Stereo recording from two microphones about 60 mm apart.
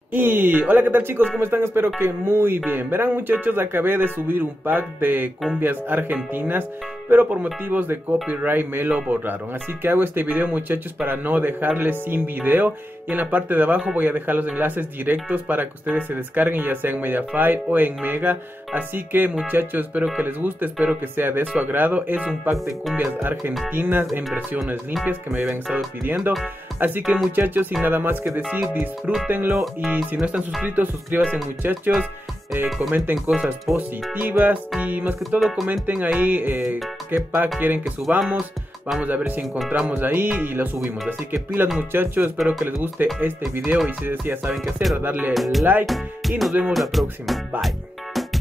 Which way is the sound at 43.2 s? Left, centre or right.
Right.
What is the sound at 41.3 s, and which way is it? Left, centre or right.
Music, right.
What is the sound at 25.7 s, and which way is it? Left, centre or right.
Speech, right.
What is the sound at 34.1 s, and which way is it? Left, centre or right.
Music, right.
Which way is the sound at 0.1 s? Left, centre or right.
Right.